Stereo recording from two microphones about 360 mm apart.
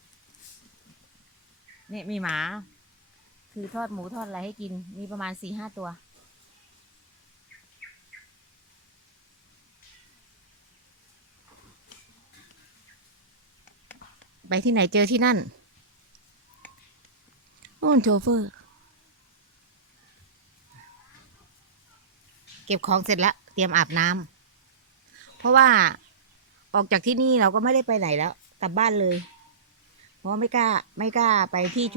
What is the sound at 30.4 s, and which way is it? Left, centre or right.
Speech, centre.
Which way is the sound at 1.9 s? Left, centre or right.
Centre.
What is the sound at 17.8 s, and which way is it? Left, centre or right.
Speech, right.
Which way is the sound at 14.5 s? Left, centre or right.
Right.